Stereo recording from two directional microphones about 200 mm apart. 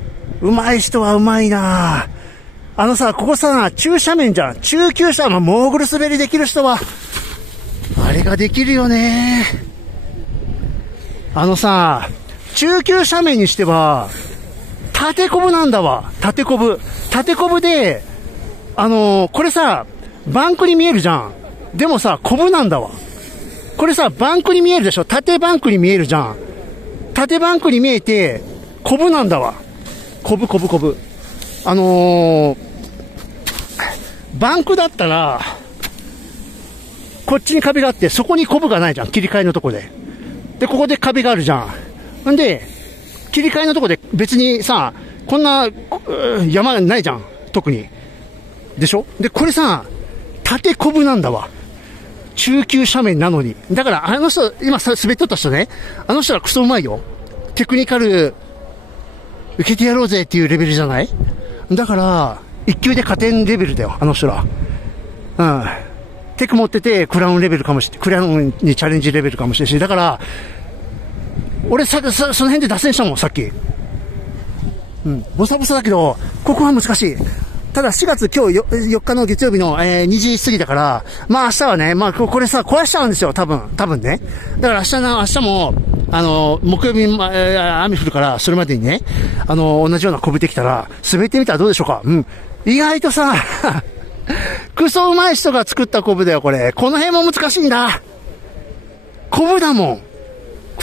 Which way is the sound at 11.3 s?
25° left (ahead or behind).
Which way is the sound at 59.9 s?
25° left (ahead or behind).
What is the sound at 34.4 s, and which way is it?
Speech, 30° left (ahead or behind).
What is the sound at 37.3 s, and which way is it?
Speech, 10° left (ahead or behind).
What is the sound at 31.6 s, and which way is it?
Speech, 20° left (ahead or behind).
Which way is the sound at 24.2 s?
5° left (ahead or behind).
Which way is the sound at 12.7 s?
15° right (ahead or behind).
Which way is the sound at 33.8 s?
15° left (ahead or behind).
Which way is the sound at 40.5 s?
10° left (ahead or behind).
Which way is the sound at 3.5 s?
10° left (ahead or behind).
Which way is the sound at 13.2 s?
10° left (ahead or behind).